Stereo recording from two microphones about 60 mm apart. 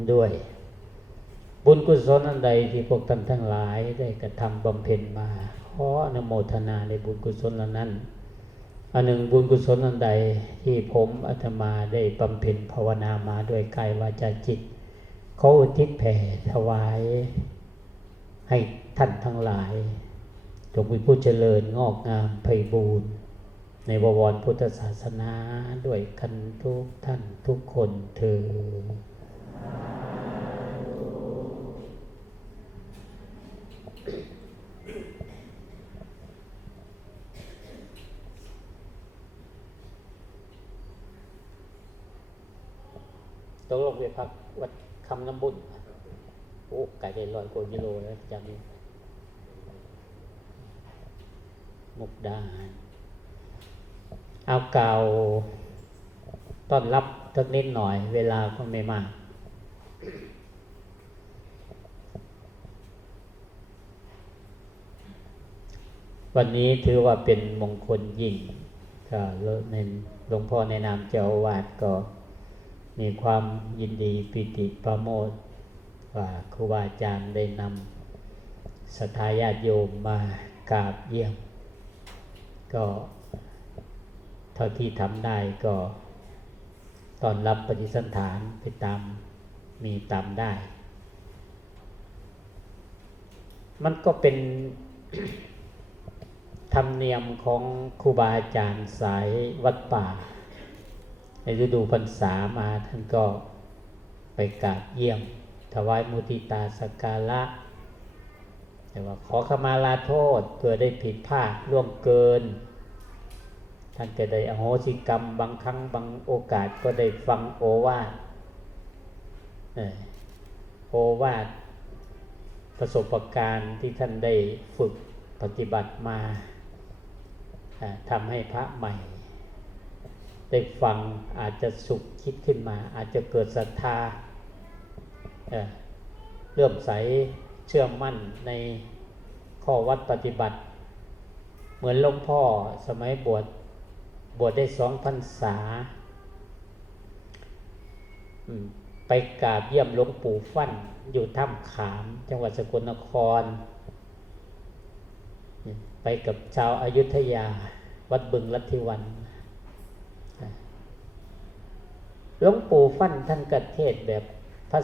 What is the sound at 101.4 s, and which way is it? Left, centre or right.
Speech, right.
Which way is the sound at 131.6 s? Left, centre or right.
Right.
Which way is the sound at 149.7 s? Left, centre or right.
Right.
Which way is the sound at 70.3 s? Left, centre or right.
Right.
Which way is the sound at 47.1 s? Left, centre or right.
Right.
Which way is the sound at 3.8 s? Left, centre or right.
Right.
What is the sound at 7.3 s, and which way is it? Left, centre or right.
Speech, right.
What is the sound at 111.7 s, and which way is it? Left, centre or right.
Speech, right.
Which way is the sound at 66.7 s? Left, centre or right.
Right.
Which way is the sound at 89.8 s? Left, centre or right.
Right.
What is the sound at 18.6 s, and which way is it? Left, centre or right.
Speech, right.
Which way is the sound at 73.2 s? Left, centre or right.
Right.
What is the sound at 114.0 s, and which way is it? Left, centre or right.
Speech, right.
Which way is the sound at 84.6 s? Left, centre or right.
Right.